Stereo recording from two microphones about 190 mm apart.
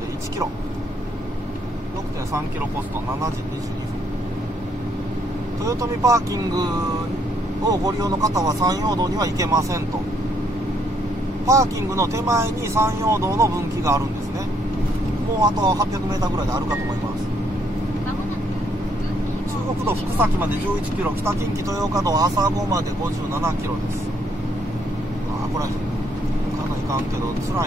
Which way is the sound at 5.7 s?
15° right (ahead or behind).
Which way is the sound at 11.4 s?
15° right (ahead or behind).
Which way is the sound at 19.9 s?
10° right (ahead or behind).